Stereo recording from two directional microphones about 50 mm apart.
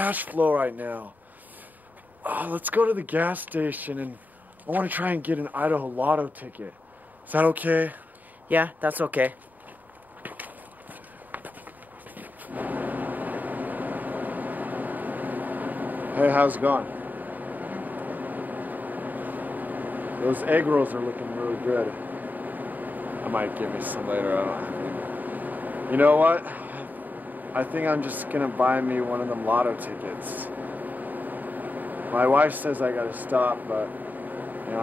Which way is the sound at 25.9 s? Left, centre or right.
Right.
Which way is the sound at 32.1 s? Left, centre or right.
Right.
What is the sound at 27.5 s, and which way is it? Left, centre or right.
Speech, right.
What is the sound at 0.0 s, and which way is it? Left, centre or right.
Speech, right.